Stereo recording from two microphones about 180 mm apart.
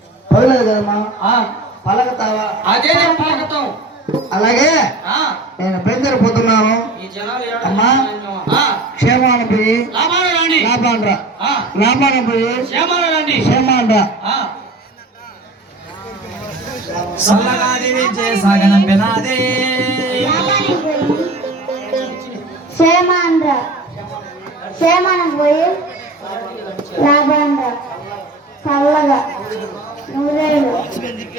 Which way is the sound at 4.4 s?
80° left.